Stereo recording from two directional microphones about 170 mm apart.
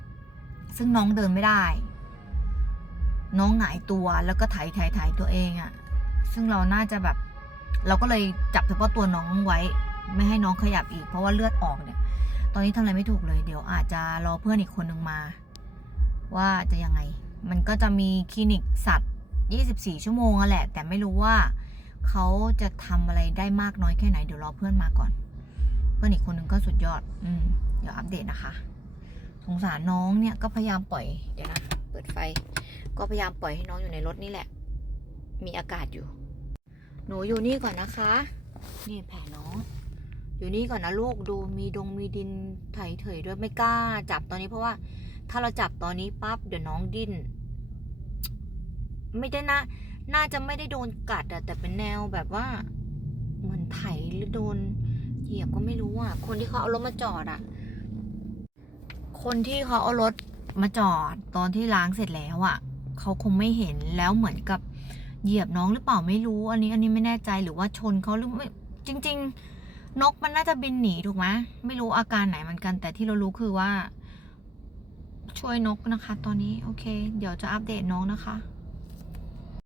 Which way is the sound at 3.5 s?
15° right (ahead or behind).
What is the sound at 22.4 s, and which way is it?
Speech, 15° right (ahead or behind).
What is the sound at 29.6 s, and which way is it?
Speech, 15° right (ahead or behind).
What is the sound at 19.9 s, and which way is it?
Speech, 15° right (ahead or behind).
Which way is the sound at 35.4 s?
Centre (ahead or behind).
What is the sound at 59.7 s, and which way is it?
A woman's voice, 15° right (ahead or behind).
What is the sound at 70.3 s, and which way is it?
A woman's voice, 15° right (ahead or behind).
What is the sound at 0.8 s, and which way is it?
Speech, 15° right (ahead or behind).